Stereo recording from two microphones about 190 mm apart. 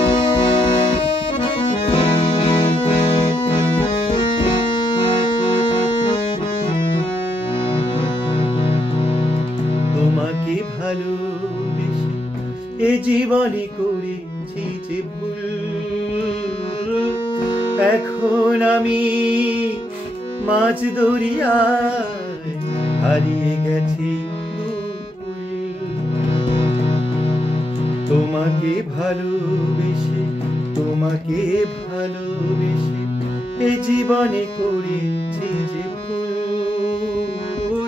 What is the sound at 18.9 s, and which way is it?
Music, 5° right (ahead or behind).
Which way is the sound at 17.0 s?
25° left (ahead or behind).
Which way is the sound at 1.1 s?
25° left (ahead or behind).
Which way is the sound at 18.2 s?
5° right (ahead or behind).